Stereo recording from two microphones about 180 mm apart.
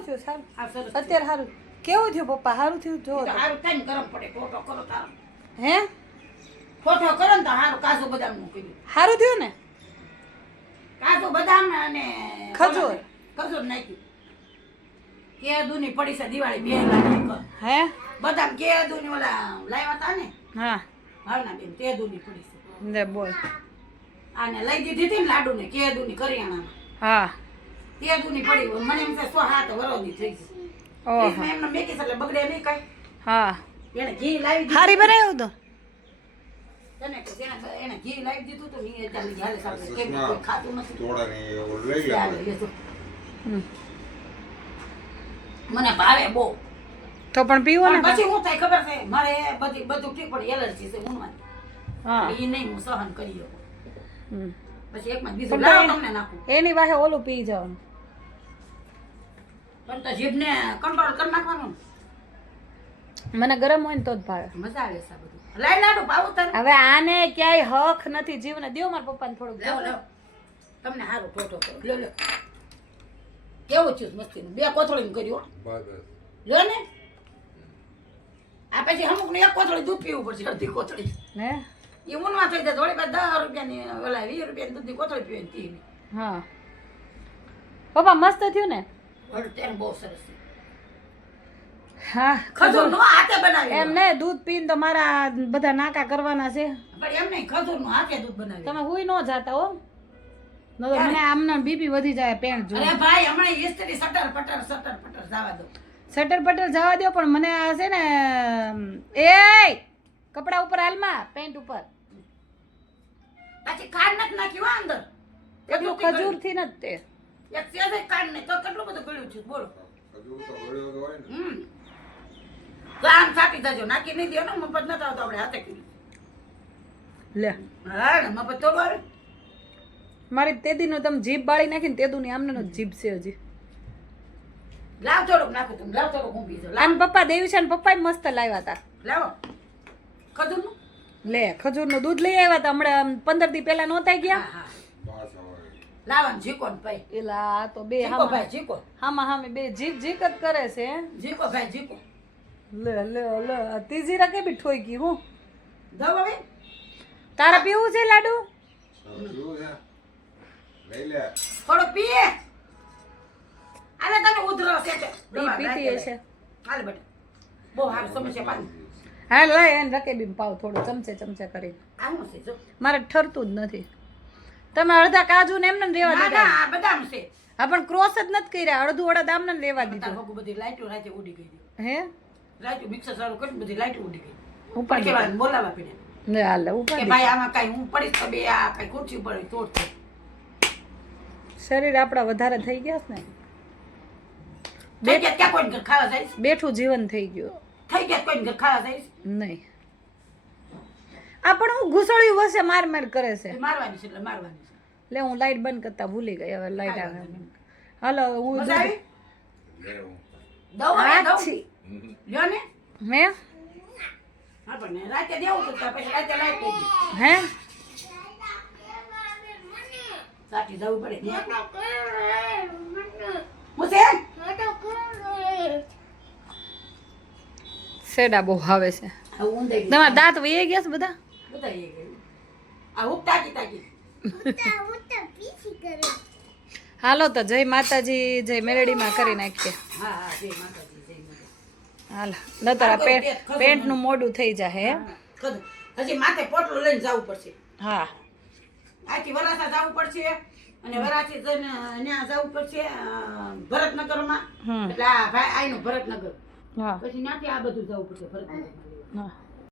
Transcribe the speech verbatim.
અત્યારે સારું કેવું થયું પપ્પા? સારું થયું? જો સારું થાય ને ગરમ પડે ફોટો કરો તારો. હે ફોટો કરો ને તો સારું. કાજુ બદામ નું કર્યું સારું થયું ને? કાજુ બદામ અને ખજૂર ખજૂર નાખ્યું. કેદુની પડી છે દિવાળી બે લાગે. હે બદામ કેદુની ઓલા લાવ્યા હતા ને? હા હાલના બેન કેદુની પડી છે. લે બોલ. આને લઈ દીધી હતી ને લાડુ ને કેદુની કરિયાણામાં. હા કેદુની પડી. મને એમ કે સો હાથ વરોની થઈ ગઈ. ઓહો એમને મેકી એટલે બગડે નહીં કઈ. હા એને ઘી લાવી દીધું. હારી બનાવ્યું તો તને કે એને ઘી લાવી દીધું તો ની ચાલી હાલે સાહેબ કેમ કોઈ ખાતું નથી. થોડા ને ઓલ લઈ આવે. મને ભાવે બહુ તો પણ પીવો ને પછી હું થાય ખબર છે મારે બધી બધું ઠીક પણ એલર્જી છે ઊનવાની. હા એ નહીં હું સહન કરી શકું. હમ પછી એકમાં બીજું લાવ તમને નાખું. એની વાહે ઓલું પી જવાનું પણ તો જીભને કંટ્રોલ કરી નાખવાનું. મને ગરમ હોય ને તો જ ભાવે. મજા આવે છે બધું. લાઈ લાડુ પાવું તને. હવે આને ક્યાંય હક નથી જીવને. દેવ મારા પપ્પાને થોડુંક. લેવો લેવો તમને સારું ફોટો કરો. લ્યો લ્યો કેવું છે મસ્તીનું. બે કોથળીનું કર્યું લ્યો ને. આ પછી અમુક ને એક કોથળી દૂધ પીવું પડશે. અડધી કોથળી હે એ ઊનમાં થઈ જાય. થોડી પાસે દસ રૂપિયાની ઓલા વીસ રૂપિયાની દૂધની કોથળી પીવે ને. હા પપ્પા મસ્ત થયું ને? બહુ સરસ. હા ખજૂર નો હાથે બનાવી. એમ ને દૂધ પીને તો મારા બધા નાકા કરવાના છે. પણ એમ નહીં ખજૂર નો હાથે દૂધ બનાવી. તમે હુઈ ન જાતા હો ન તો મને આમને બીપી વધી જાય પેન્ટ જો. અરે ભાઈ હમણાં ઇસ્ત્રી સટર પટર સટર પટર જવા દો. સટર પટર જવા દો પણ મને આ છે ને એ કપડા ઉપર હાલમાં પેન્ટ ઉપર પછી ખાંડ નથી નાખ્યું અંદર. એટલું ખજૂર થી નથી તે એક સેજ ખાંડ નહીં તો કેટલું બધું ગળ્યું છે. બોલો ખજૂર તો ગળ્યો તો હોય ને. હમ આમ છાટી દેજો. નાખી નહીં દે ને મફત નતા આવતો આપણે હાથે કરી લે. હા ને મફત તો આવે. મારી તેદીનો તમે જીભ બાળી નાખીને તેદુની આમને જીભ છે હજી. લાવ થોડુંક નાખું તમે. લાવ થોડુંક હું પીજો. લાવ પપ્પા દેવીશાન પપ્પા મસ્ત લાવ્યા હતા. લાવો ખજૂરનું લે. ખજૂરનું દૂધ લઈ આવ્યા હતા હમણાં પંદર દી પહેલા નહોતા ગયા. લાવન જીકો ને ભાઈ. એલા તો બે હામા ભાઈ જીકો. હામા હામે બે જીક જીક જ કરે છે. જીકો ભાઈ જીકો. લે લે લે ત્રીજી રકે બી ઠોઈ ગઈ હું. દવ હવે તારા પીવું છે લાડુ? લઈ લે થોડો પીએ. આલે તને ઉધરો છે તે પી પીતી હશે. હાલ બેટા બહુ હાર સમસ્યા પાણી. હા લે એને રકે બી પાવ થોડું ચમચે ચમચે કરી. આનું છે જો મારે ઠરતું જ નથી. તમે અડધા કાજુ ને એમને રેવા દીધા. ના બદામ છે. હા પણ ક્રોસ જ નથી કર્યા. અડધું અડધા દામને લેવા દીધું. બગુ બધી લાઈટો રાતે ઉડી ગઈ. હે લાઈટો મિક્સર ચાલુ કરી બધી લાઈટો ઉડી ગઈ. ઉપર કેવા બોલાવા પીને ને હાલ ઉપર કે ભાઈ આમાં કાઈ હું પડી તો બે આ કાઈ ખુરશી ઉપર તોડ. શરીર આપડા વધારે થઈ ગયા છે ને. બે કે ક્યાં કોઈ ઘર ખાવા જાય? બેઠું જીવન થઈ ગયું. થઈ ગયા કોઈ ઘર ખાવા જાય નહીં. આ પણ હું ઘુસળ્યું વસે માર માર કરે છે. મારવાની છે એટલે મારવાની છે. લે હું લાઈટ બંધ કરતા ભૂલી ગઈ. હવે લાઈટ આવે. હાલો હું જાઈ દઉં હવે દઉં લ્યો ને. મે હા પણ રાતે દેવું તો પછી રાતે લાઈટ થઈ ગઈ. હે સાટી દઉં પડે ને. મુસે સેડા બહુ આવે છે. તમારા દાંત વહી ગયા છે બધા? બધા વહી ગયા. આ હુક તાકી તાકી ઉતા ઉતા પીસી કરે. હાલો તો જય માતાજી જય મેરડીમાં કરી નાખીએ. હા હા જય માતાજી જય માતાજી. હાલ નતર પેન્ટ પેન્ટ નું મોડું થઈ જાય. હે હજી માથે પોટલું લઈને જવું પડશે. હા આથી વરાસા જવું પડશે અને વરાથી જઈને ત્યાં જવું પડશે ભરતનગરમાં. એટલે આ ભાઈ આઈનું ભરતનગર. હા પછી ત્યાંથી આ બધું જવું પડશે ભરતનગર. હા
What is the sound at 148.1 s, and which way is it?
A woman's voice, 30° right (ahead or behind).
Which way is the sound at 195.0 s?
Centre (ahead or behind).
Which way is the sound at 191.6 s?
10° right (ahead or behind).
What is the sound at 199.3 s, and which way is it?
Speech, centre (ahead or behind).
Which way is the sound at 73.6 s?
30° right (ahead or behind).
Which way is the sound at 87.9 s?
Centre (ahead or behind).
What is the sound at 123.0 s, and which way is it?
A woman's voice, centre (ahead or behind).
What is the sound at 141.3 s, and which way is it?
Speech, 5° right (ahead or behind).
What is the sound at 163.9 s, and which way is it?
A woman's voice, 10° right (ahead or behind).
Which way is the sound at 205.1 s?
10° right (ahead or behind).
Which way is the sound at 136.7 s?
Centre (ahead or behind).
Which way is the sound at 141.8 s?
5° right (ahead or behind).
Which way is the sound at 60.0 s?
Centre (ahead or behind).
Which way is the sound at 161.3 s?
Centre (ahead or behind).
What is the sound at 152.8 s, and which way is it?
A woman's voice, 15° left (ahead or behind).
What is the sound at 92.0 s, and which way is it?
A woman's voice, 15° right (ahead or behind).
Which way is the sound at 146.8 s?
5° right (ahead or behind).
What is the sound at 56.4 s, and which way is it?
A woman's voice, 20° right (ahead or behind).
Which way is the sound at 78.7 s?
40° right (ahead or behind).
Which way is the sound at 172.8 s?
Centre (ahead or behind).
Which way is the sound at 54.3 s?
20° right (ahead or behind).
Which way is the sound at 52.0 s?
30° right (ahead or behind).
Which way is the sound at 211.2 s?
15° right (ahead or behind).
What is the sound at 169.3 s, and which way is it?
A woman's voice, centre (ahead or behind).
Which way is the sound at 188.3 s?
Centre (ahead or behind).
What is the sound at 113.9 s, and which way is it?
A woman's voice, 10° left (ahead or behind).